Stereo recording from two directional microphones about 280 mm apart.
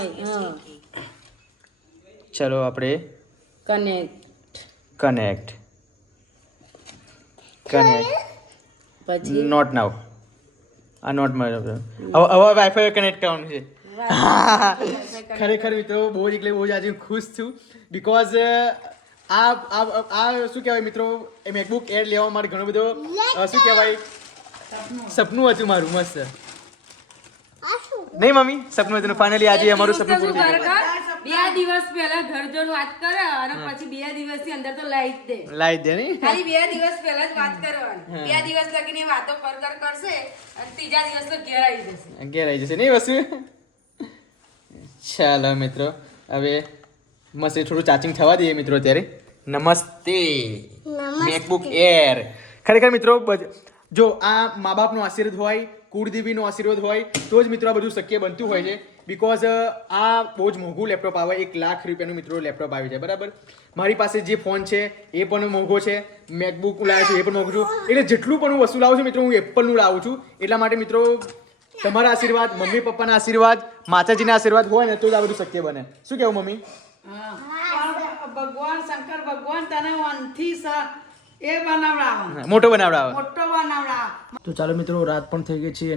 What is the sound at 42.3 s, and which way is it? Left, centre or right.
A man's voice, centre.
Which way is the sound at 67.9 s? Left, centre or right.
Centre.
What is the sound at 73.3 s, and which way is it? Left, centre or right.
Speech, centre.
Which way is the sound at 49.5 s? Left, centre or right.
Centre.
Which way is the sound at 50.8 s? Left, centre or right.
Centre.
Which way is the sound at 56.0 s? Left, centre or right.
Left.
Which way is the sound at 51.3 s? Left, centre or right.
Centre.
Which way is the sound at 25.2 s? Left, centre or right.
Centre.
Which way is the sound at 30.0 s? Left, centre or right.
Left.